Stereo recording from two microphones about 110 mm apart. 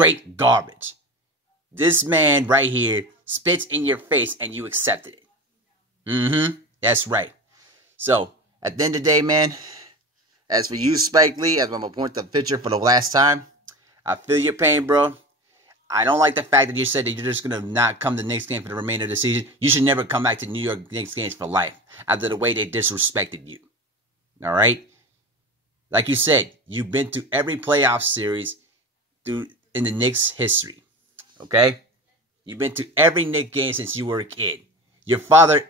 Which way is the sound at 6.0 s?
50° right (ahead or behind).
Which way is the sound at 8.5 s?
35° right (ahead or behind).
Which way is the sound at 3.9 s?
20° right (ahead or behind).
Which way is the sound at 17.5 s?
40° right (ahead or behind).